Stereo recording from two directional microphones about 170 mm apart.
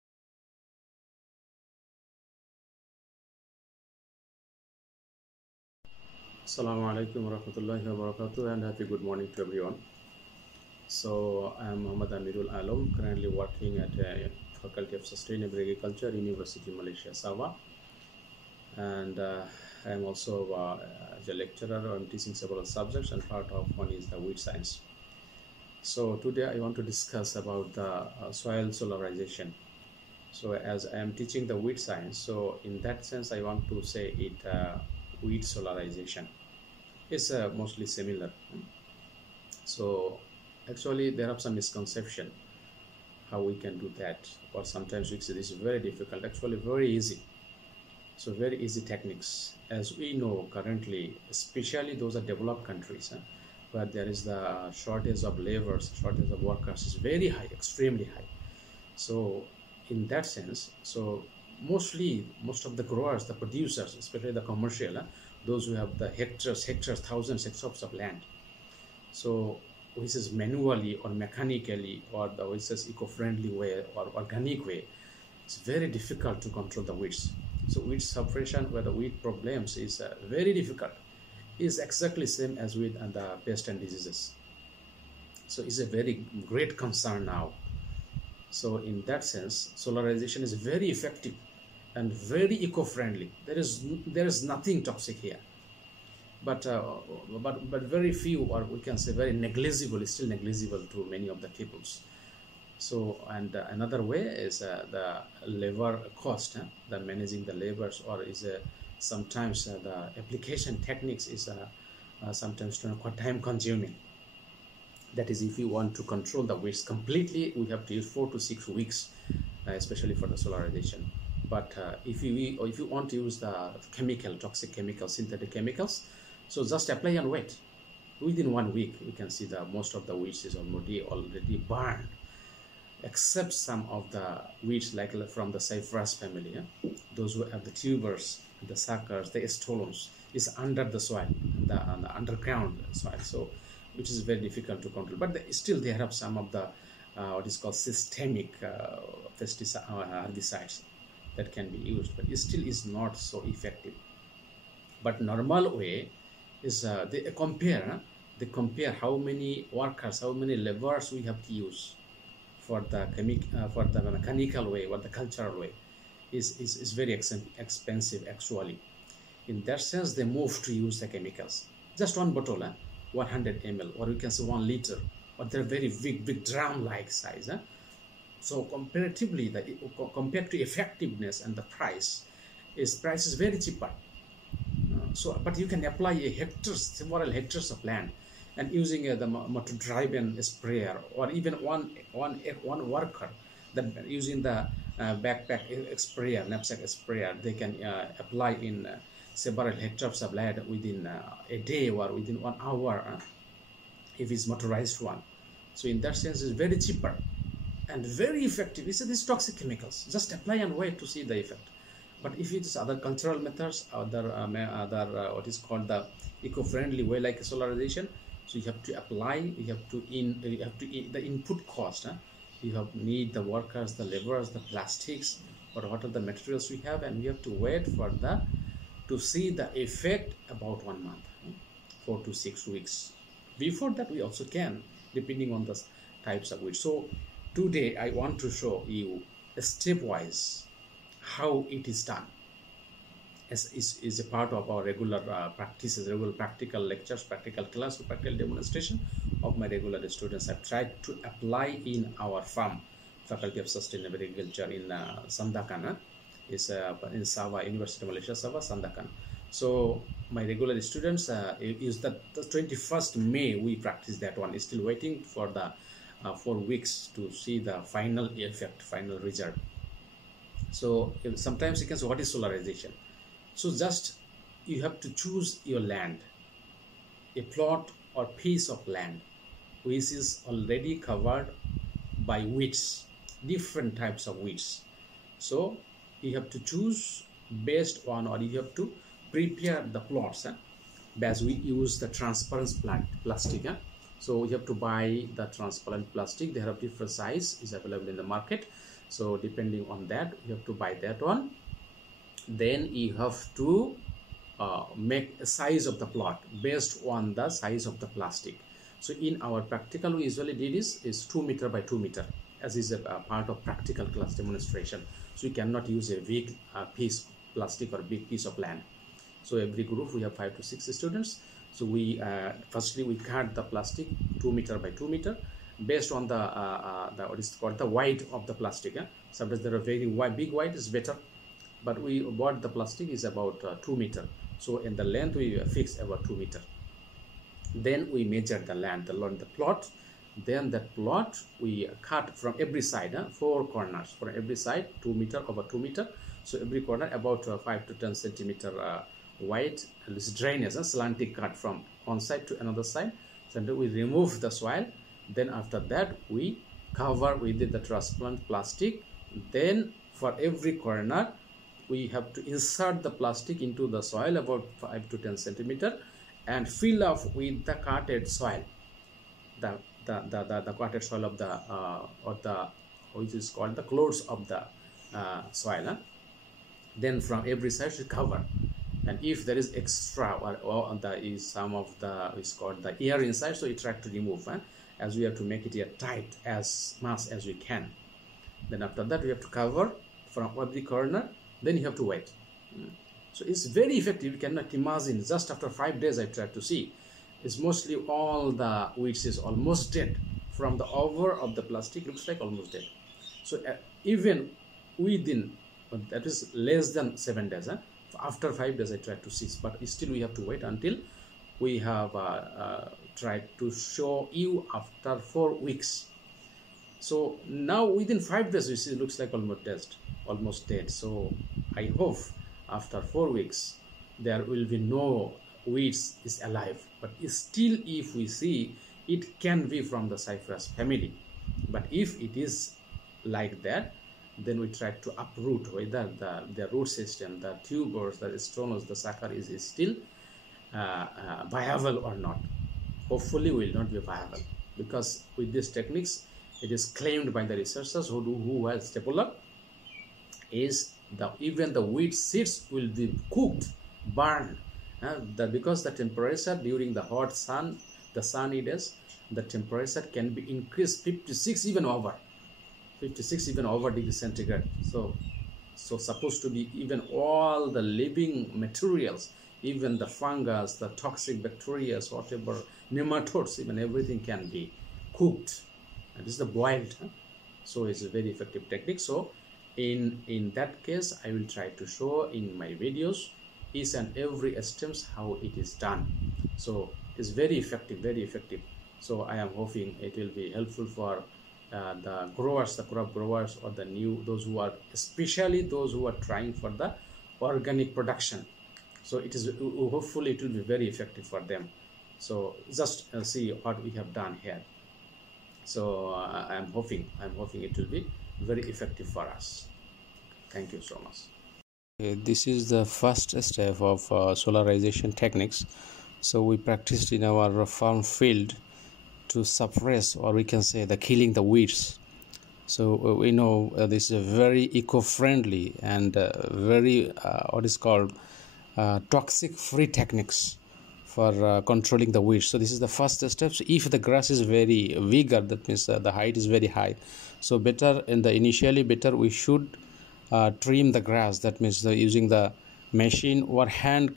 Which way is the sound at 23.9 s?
Centre (ahead or behind).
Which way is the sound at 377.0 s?
Centre (ahead or behind).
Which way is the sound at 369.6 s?
Centre (ahead or behind).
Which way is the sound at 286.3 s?
Centre (ahead or behind).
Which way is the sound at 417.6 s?
Centre (ahead or behind).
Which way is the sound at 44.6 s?
Centre (ahead or behind).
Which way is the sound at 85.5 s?
Centre (ahead or behind).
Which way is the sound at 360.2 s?
Centre (ahead or behind).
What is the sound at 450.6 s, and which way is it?
Speech, centre (ahead or behind).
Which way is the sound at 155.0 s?
Centre (ahead or behind).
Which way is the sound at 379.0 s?
Centre (ahead or behind).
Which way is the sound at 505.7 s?
Centre (ahead or behind).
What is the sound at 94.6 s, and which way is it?
Speech, centre (ahead or behind).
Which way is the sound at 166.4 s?
Centre (ahead or behind).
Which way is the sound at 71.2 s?
Centre (ahead or behind).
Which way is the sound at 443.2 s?
Centre (ahead or behind).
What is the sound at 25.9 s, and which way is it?
Speech, centre (ahead or behind).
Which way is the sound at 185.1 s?
Centre (ahead or behind).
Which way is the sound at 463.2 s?
Centre (ahead or behind).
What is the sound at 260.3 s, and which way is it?
Speech, centre (ahead or behind).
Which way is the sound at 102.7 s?
Centre (ahead or behind).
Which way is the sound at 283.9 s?
Centre (ahead or behind).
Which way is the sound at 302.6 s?
Centre (ahead or behind).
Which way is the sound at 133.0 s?
Centre (ahead or behind).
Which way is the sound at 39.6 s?
Centre (ahead or behind).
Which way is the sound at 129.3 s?
Centre (ahead or behind).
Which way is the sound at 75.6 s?
Centre (ahead or behind).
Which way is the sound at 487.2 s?
Centre (ahead or behind).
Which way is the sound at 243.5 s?
Centre (ahead or behind).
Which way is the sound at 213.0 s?
Centre (ahead or behind).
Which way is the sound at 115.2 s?
Centre (ahead or behind).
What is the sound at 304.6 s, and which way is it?
Speech, 5° left (ahead or behind).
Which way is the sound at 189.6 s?
Centre (ahead or behind).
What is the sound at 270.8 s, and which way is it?
Speech, centre (ahead or behind).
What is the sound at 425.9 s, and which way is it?
Speech, centre (ahead or behind).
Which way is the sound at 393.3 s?
Centre (ahead or behind).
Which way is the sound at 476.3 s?
Centre (ahead or behind).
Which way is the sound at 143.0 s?
Centre (ahead or behind).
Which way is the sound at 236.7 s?
Centre (ahead or behind).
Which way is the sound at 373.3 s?
Centre (ahead or behind).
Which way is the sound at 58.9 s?
Centre (ahead or behind).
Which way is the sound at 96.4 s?
Centre (ahead or behind).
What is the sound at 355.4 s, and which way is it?
Speech, centre (ahead or behind).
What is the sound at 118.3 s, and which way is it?
Speech, centre (ahead or behind).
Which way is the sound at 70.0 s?
Centre (ahead or behind).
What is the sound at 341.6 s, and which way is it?
Speech, 15° right (ahead or behind).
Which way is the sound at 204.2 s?
Centre (ahead or behind).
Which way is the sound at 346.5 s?
Centre (ahead or behind).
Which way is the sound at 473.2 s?
Centre (ahead or behind).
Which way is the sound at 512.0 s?
45° left (ahead or behind).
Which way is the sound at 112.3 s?
Centre (ahead or behind).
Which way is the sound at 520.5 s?
45° left (ahead or behind).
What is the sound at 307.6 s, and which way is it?
Speech, centre (ahead or behind).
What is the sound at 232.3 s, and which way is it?
Speech, centre (ahead or behind).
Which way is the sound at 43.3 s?
Centre (ahead or behind).